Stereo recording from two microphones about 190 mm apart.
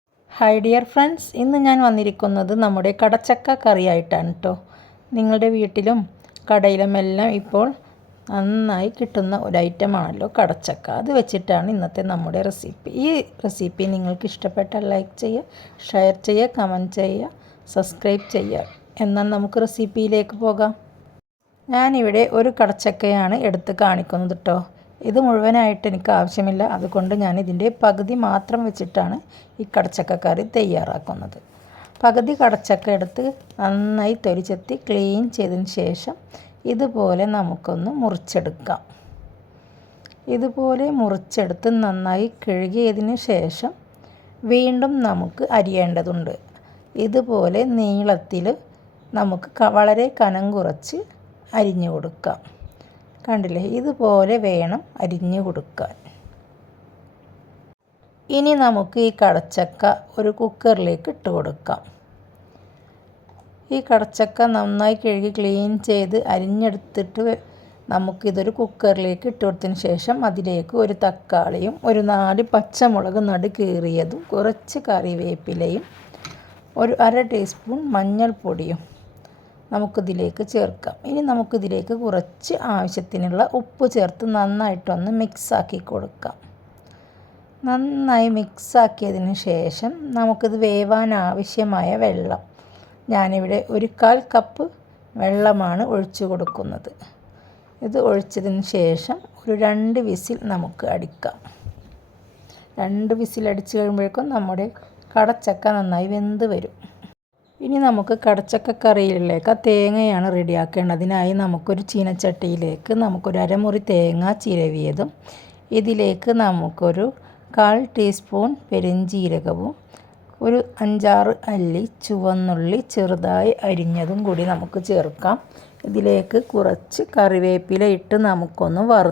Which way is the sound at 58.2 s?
20° left (ahead or behind).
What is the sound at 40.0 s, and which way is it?
A woman's voice, 15° left (ahead or behind).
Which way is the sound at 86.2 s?
15° left (ahead or behind).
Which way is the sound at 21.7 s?
20° left (ahead or behind).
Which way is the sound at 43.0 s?
15° left (ahead or behind).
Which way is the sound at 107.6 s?
20° left (ahead or behind).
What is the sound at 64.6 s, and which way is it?
A woman's voice, 15° left (ahead or behind).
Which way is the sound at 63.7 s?
20° left (ahead or behind).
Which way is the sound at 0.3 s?
30° left (ahead or behind).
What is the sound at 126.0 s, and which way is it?
Speech, 35° left (ahead or behind).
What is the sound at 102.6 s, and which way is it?
A woman's voice, 20° left (ahead or behind).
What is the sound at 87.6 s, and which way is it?
A woman's voice, 15° left (ahead or behind).